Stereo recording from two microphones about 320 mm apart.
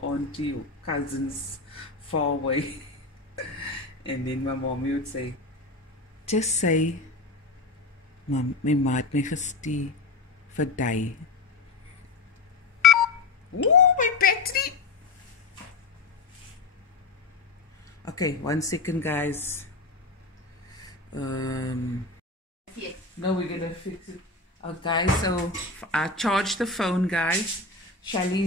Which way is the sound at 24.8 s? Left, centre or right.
Centre.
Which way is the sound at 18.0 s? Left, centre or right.
Centre.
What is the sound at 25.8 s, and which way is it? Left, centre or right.
Speech, centre.